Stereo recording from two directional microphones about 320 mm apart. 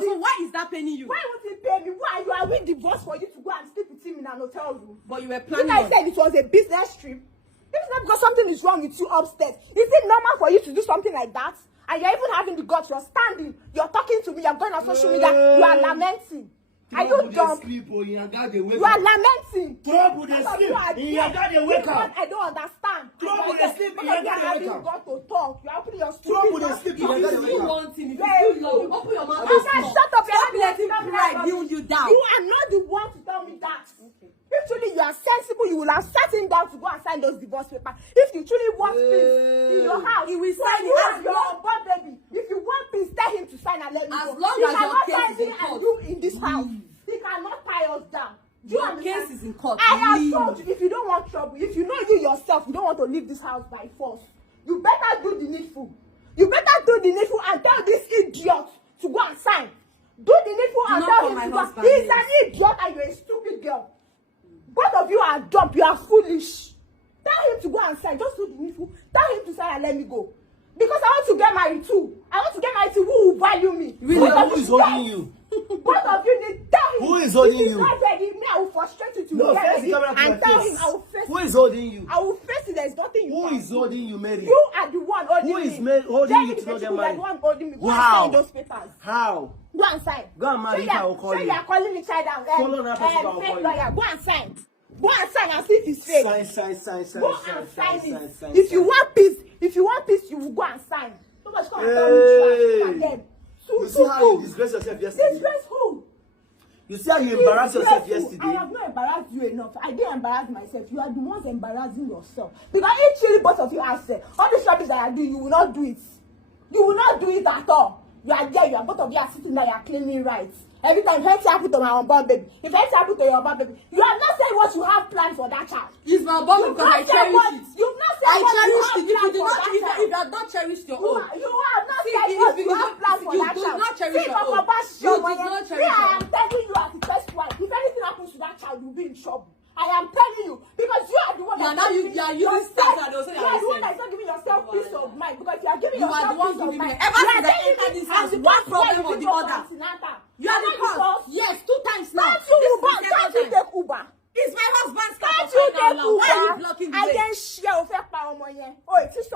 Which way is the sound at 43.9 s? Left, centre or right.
Centre.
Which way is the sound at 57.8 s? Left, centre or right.
Centre.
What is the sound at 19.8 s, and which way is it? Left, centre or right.
A man's voice, right.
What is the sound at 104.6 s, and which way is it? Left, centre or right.
A woman's voice, centre.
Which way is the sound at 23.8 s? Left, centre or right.
Right.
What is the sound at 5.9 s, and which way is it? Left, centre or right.
Speech, centre.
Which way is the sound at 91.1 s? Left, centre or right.
Centre.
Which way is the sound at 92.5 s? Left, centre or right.
Centre.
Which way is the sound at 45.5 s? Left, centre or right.
Centre.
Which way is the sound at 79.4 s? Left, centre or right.
Right.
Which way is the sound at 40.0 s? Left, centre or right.
Centre.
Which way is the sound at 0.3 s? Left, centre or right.
Centre.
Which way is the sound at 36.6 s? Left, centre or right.
Centre.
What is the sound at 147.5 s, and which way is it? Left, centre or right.
Speech, centre.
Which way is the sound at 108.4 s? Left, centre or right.
Centre.